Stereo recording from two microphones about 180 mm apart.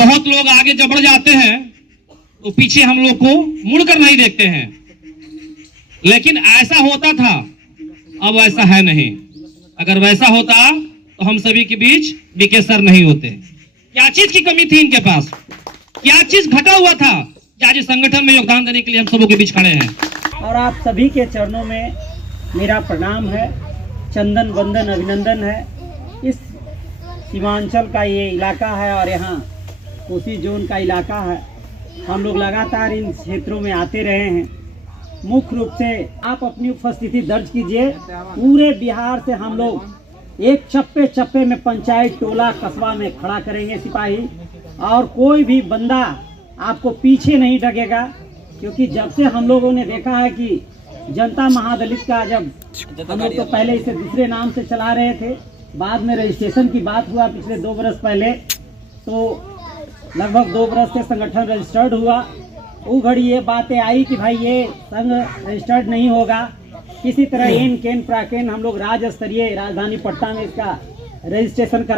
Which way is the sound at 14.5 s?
65° right (ahead or behind).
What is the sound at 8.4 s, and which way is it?
A man's voice, 70° right (ahead or behind).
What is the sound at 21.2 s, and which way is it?
Speech, centre (ahead or behind).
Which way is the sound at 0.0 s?
75° right (ahead or behind).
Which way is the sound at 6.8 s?
70° right (ahead or behind).